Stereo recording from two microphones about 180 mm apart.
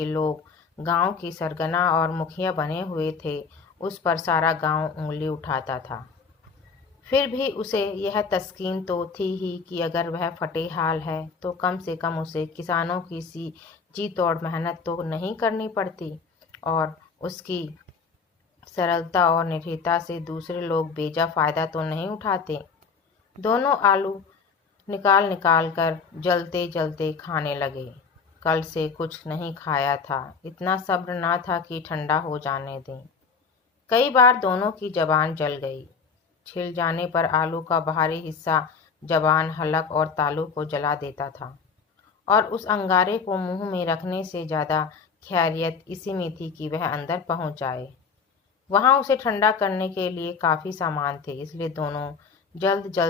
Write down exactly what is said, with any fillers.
लोग गांव की सरगना और मुखिया बने हुए थे, उस पर सारा गांव उंगली उठाता था। फिर भी उसे यह तस्कीन तो थी ही कि अगर वह फटेहाल है तो कम से कम उसे किसानों की सी जी तोड़ मेहनत तो नहीं करनी पड़ती। और उसकी सरलता और निर्भीकता से दूसरे लोग बेजा फ़ायदा तो नहीं उठाते। दोनों आलू निकाल निकाल कर जलते जलते खाने लगे। कल से कुछ नहीं खाया था, इतना सब्र ना था कि ठंडा हो जाने दें। कई बार दोनों की ज़बान जल गई। छिल जाने पर आलू का बाहरी हिस्सा ज़बान, हलक और तालू को जला देता था और उस अंगारे को मुंह में रखने से ज़्यादा खैरियत इसी में थी कि वह अंदर पहुंच जाए। वहां उसे ठंडा करने के लिए काफ़ी सामान थे, इसलिए दोनों जल्द जल्द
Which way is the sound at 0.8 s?
10° left (ahead or behind).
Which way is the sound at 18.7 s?
15° left (ahead or behind).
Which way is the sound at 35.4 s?
15° left (ahead or behind).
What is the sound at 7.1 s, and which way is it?
Speech, 10° left (ahead or behind).